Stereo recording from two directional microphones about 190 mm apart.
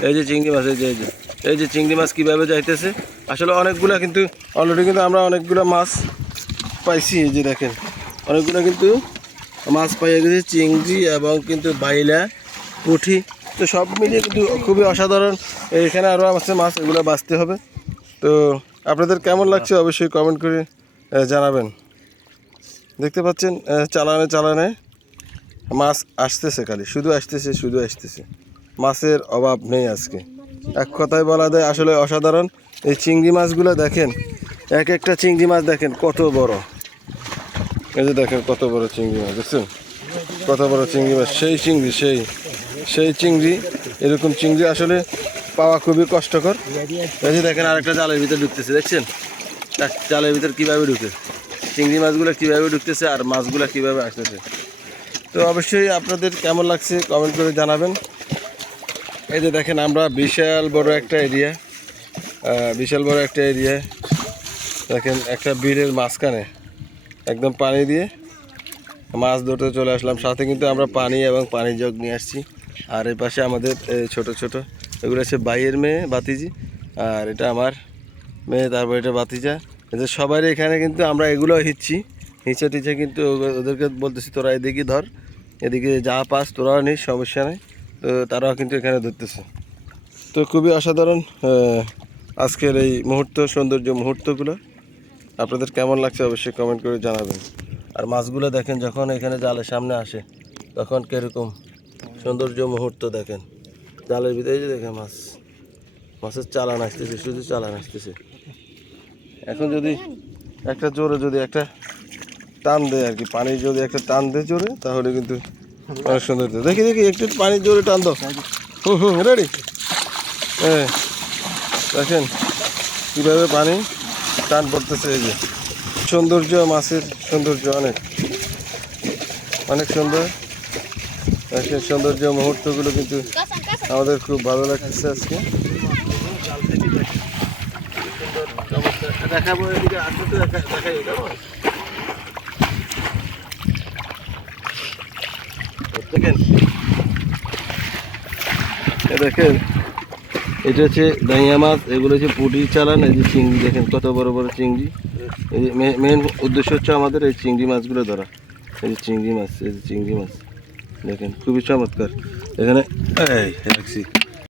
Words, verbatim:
এই যে চিংড়ি মাছ, এই যে এই যে এই যে চিংড়ি মাছ কীভাবে যাইতেছে। আসলে অনেকগুলো কিন্তু অলরেডি কিন্তু আমরা অনেকগুলো মাছ পাইছি। এই যে দেখেন অনেকগুলো কিন্তু মাছ পাইয়ে গেছে, চিংড়ি এবং কিন্তু বাইলা, পুঁটি, তো সব মিলিয়ে কিন্তু খুবই অসাধারণ। এখানে আরও আছে মাছ, এগুলো বাঁচতে হবে। তো আপনাদের কেমন লাগছে অবশ্যই কমেন্ট করে জানাবেন। দেখতে পাচ্ছেন চালানে চালানে মাছ আসতেছে, খালি শুধু আসতেছে শুধু আসতেছে মাছের অভাব নেই আজকে। এক কথায় বলা যায় আসলে অসাধারণ। এই চিংড়ি মাছগুলো দেখেন, এক একটা চিংড়ি মাছ দেখেন কত বড়। এই যে দেখেন কত বড় চিংড়ি মাছ, দেখছেন কত বড় চিংড়ি মাছ, সেই চিংড়ি সেই সেই চিংড়ি। এরকম চিংড়ি আসলে পাওয়া খুবই কষ্টকর। এই যে দেখেন আরেকটা জালের ভিতরে ঢুকতেছে, দেখছেন জালের ভিতরে কীভাবে ঢুকে চিংড়ি মাছগুলো কীভাবে ঢুকতেছে আর মাছগুলো কীভাবে আসতেছে। তো অবশ্যই আপনাদের কেমন লাগছে কমেন্ট করে জানাবেন। এই যে দেখেন আমরা বিশাল বড় একটা এরিয়া, বিশাল বড় একটা এরিয়া দেখেন একটা বিলের মাঝখানে একদম পানি দিয়ে মাছ ধরতে চলে আসলাম। সাথে কিন্তু আমরা পানি এবং পানি জগ নিয়ে আসছি। আর এই পাশে আমাদের ছোট ছোট এগুলো হচ্ছে ভাইয়ের মেয়ে বাতিজি, আর এটা আমার মেয়ে, তারপর এটা বাতিজা। এদের সবাই এখানে কিন্তু আমরা এগুলো হিচ্ছি, হিঁচে টিচে কিন্তু ওদেরকে বলতেছি তোরা এদিকে ধর, এদিকে যা পাস তোরাও নিস, সমস্যা নেই। তো তারাও কিন্তু এখানে ধরতেছে। তো খুবই অসাধারণ আজকের এই মুহূর্ত, সৌন্দর্য মুহূর্তগুলো। আপনাদের কেমন লাগছে অবশ্যই কমেন্ট করে জানাবেন। আর মাছগুলো দেখেন যখন এখানে জালের সামনে আসে তখন কীরকম সৌন্দর্য মুহূর্ত দেখেন। জালের ভিতরে যে দেখেন মাছ, মাছের চালান আসতেছে, শুধু চালান আসতেছে। এখন যদি একটা জোরে যদি একটা টান দেয় আর কি, পানি যদি একটা টান দেয় জোরে, তাহলে কিন্তু অনেক সুন্দর। দেখি দেখি একটু পানি জোরে টান দাও। হুম হুম রেডি। হ্যাঁ দেখেন কীভাবে পানি টান পড়তেছে। এই যে সৌন্দর্য, মাছের সৌন্দর্য অনেক অনেক সুন্দর। দেখেন সৌন্দর্য মুহূর্তগুলো কিন্তু আমাদের খুব ভালো লাগতেছে আজকে। দেখাবো এদিকে আসতে তো দেখাই কেমন দেখেন। দেখেন এটা হচ্ছে দাইয়া মাছ, এগুলো হচ্ছে পুঁটি চালান। এই যে চিংড়ি দেখেন কত বড় বড় চিংড়ি। এই মেন উদ্দেশ্য হচ্ছে আমাদের এই চিংড়ি মাছগুলো ধরা। এই যে চিংড়ি মাছ, এই যে চিংড়ি মাছ দেখেন খুবই চমৎকার। এখানে এই রাখছি।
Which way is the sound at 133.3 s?
45° right (ahead or behind).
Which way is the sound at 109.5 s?
5° left (ahead or behind).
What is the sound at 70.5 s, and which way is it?
Speech, 5° left (ahead or behind).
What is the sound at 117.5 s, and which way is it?
Speech, 5° left (ahead or behind).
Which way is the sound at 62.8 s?
5° left (ahead or behind).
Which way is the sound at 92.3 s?
10° left (ahead or behind).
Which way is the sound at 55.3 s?
10° left (ahead or behind).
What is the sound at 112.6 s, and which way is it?
A man's voice, 5° left (ahead or behind).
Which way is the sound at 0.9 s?
60° right (ahead or behind).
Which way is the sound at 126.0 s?
5° left (ahead or behind).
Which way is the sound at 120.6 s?
Centre (ahead or behind).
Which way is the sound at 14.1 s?
10° left (ahead or behind).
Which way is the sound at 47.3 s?
5° left (ahead or behind).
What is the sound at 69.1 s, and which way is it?
Speech, 5° left (ahead or behind).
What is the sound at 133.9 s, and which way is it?
Speech, 5° left (ahead or behind).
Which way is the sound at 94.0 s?
10° left (ahead or behind).